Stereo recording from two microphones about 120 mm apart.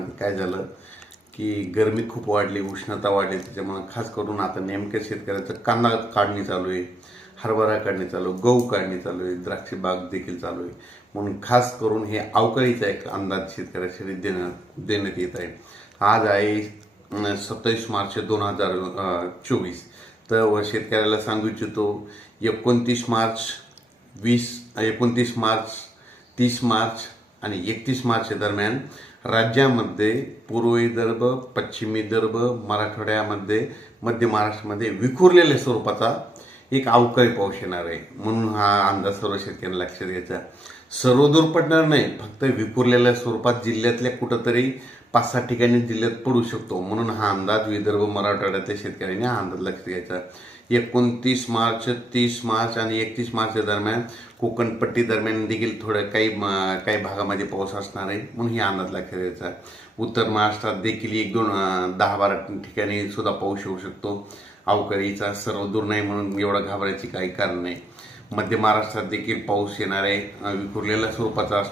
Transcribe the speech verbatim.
काय झालं की गरमी खूप वाढली, उष्णता वाढली, त्याच्यामुळे खास करून आता नेमक्या शेतकऱ्याचं कांदा काढणी चालू आहे, हरभरा काढणी चालू, गहू काढणी चालू आहे, द्राक्ष बाग देखील चालू आहे. म्हणून खास करून हे अवकाळीचा एक अंदाज शेतकऱ्यासाठी देण्यात देण्यात येत आहे. आज आहे सत्तावीस मार्च दोन हजार चोवीस. तर शेतकऱ्याला सांगू इच्छितो एकोणतीस मार्च वीस एकोणतीस मार्च तीस मार्च आणि एकतीस मार्च दरम्यान राज्यामध्ये पूर्व विदर्भ, पश्चिम विदर्भ, मराठवाड्यामध्ये, मध्य महाराष्ट्रामध्ये विखुरलेल्या स्वरूपाचा एक अवकाळी पाऊस येणार आहे. म्हणून हा अंदाज सर्व शेतकऱ्यांना लक्षात घ्यायचा. सर्वदूर पडणार नाही, फक्त विखुरलेल्या स्वरूपात जिल्ह्यातल्या कुठंतरी पाच सात ठिकाणी जिल्ह्यात पडू शकतो. म्हणून हा अंदाज विदर्भ, मराठवाड्यातल्या शेतकऱ्यांनी हा अंदाज लक्षात घ्यायचा. एकोणतीस मार्च, तीस मार्च आणि एकतीस मार्च दरम्यान कोकणपट्टी दरम्यान देखील थोडं काही काही भागामध्ये पाऊस असणार आहे. म्हणून ही अंदाज लक्षात घ्यायचा. उत्तर महाराष्ट्रात देखील एक दोन दहा बारा ठिकाणी सुद्धा पाऊस होऊ शकतो अवकाळीचा. सर्वदूर नाही म्हणून एवढं घाबरायची काही कारण नाही. मध्य महाराष्ट्रात देखील पाऊस येणार आहे, विखुरलेल्या स्वरूपाचा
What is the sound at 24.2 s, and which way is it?
Speech, 10° left (ahead or behind).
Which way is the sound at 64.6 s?
10° left (ahead or behind).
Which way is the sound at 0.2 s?
15° left (ahead or behind).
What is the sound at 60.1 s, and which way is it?
Speech, 5° left (ahead or behind).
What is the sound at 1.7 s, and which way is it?
Speech, 10° left (ahead or behind).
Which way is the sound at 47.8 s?
10° left (ahead or behind).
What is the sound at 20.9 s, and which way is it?
Speech, 15° left (ahead or behind).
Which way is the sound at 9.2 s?
15° left (ahead or behind).